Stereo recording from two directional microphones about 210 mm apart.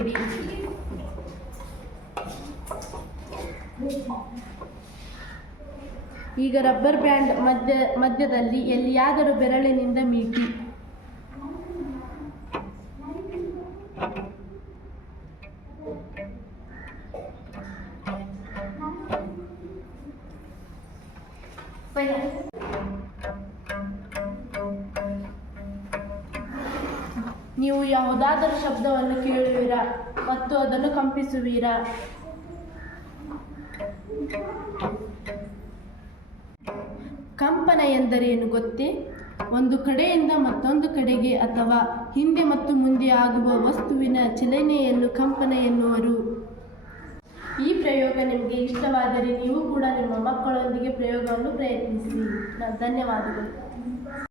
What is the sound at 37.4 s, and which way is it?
A woman's voice, 55° left (ahead or behind).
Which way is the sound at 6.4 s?
40° left (ahead or behind).